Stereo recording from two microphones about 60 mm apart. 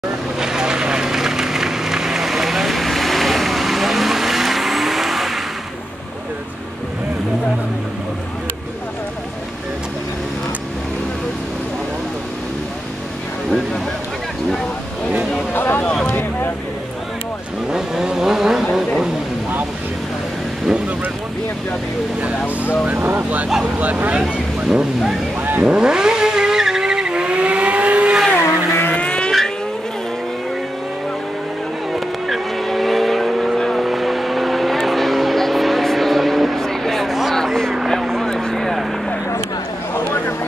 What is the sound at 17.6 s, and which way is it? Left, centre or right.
Vehicle, centre.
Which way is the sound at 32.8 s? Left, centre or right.
Centre.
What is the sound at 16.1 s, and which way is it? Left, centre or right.
Boat, left.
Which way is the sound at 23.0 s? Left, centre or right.
Right.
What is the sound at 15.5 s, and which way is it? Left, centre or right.
Speech, left.